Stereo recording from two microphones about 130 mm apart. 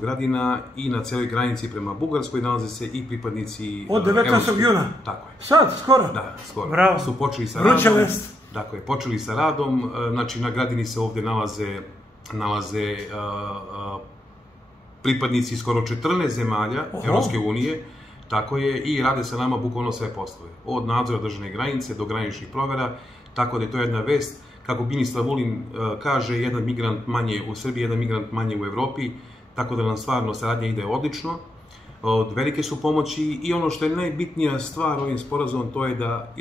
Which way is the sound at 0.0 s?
5° left (ahead or behind).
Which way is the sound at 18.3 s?
Centre (ahead or behind).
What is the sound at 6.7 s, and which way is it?
Speech, 5° right (ahead or behind).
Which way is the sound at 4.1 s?
30° right (ahead or behind).